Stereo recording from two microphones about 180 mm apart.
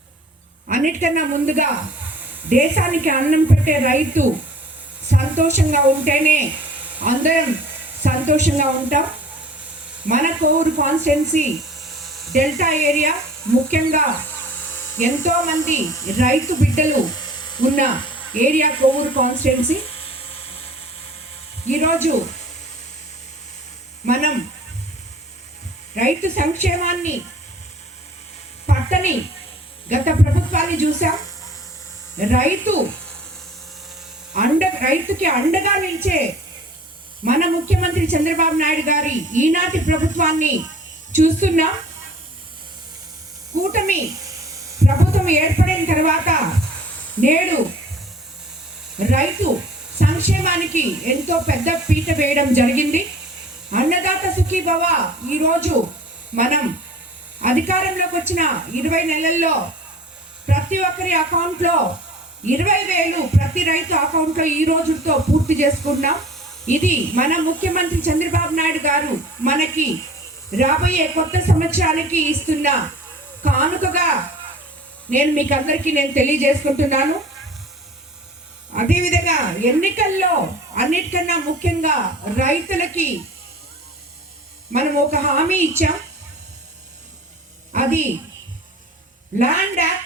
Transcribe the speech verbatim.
అన్నిటికన్నా ముందుగా దేశానికి అన్నం పెట్టే రైతు సంతోషంగా ఉంటేనే అందరం సంతోషంగా ఉంటాం. మన కోవూరు కాన్స్టిట్యున్సీ డెల్టా ఏరియా ముఖ్యంగా ఎంతోమంది రైతు బిడ్డలు ఉన్న ఏరియా కోవూరు కాన్స్టిట్యున్సీ. ఈరోజు మనం రైతు సంక్షేమాన్ని పట్టని గత ప్రభుత్వాన్ని చూసాం. రైతు అండ రైతుకి అండగా నిలిచే మన ముఖ్యమంత్రి చంద్రబాబు నాయుడు గారి ఈనాటి ప్రభుత్వాన్ని చూస్తున్నాం. కూటమి ప్రభుత్వం ఏర్పడిన తర్వాత నేడు రైతు సంక్షేమానికి ఎంతో పెద్ద పీట వేయడం జరిగింది. అన్నదాత సుఖీభవ ఈరోజు మనం అధికారంలోకి వచ్చిన ఇరవై నెలల్లో ప్రతి ఒక్కరి అకౌంట్లో ఇరవై వేలు ప్రతి రైతు అకౌంట్లో ఈ రోజుతో పూర్తి చేసుకున్నాం. ఇది మన ముఖ్యమంత్రి చంద్రబాబు నాయుడు గారు మనకి రాబోయే కొత్త సంవత్సరానికి ఇస్తున్న కానుకగా నేను మీకు అందరికీ నేను తెలియజేసుకుంటున్నాను. అదేవిధంగా ఎన్నికల్లో అన్నిటికన్నా ముఖ్యంగా రైతులకి మనం ఒక హామీ ఇచ్చాం. అది ల్యాండ్ యాక్ట్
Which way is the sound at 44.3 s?
15° right (ahead or behind).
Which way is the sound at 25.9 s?
45° right (ahead or behind).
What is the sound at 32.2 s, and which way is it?
Speech, 45° right (ahead or behind).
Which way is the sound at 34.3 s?
45° right (ahead or behind).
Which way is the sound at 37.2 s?
45° right (ahead or behind).